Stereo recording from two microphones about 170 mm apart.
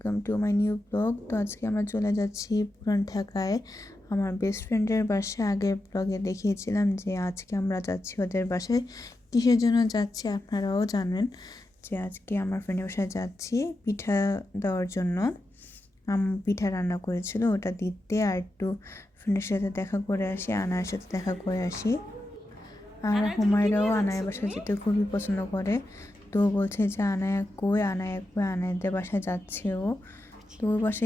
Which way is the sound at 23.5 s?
15° left (ahead or behind).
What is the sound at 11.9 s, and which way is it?
A woman's voice, 10° left (ahead or behind).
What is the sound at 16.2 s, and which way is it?
Speech, 15° left (ahead or behind).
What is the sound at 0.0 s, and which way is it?
A woman's voice, 15° left (ahead or behind).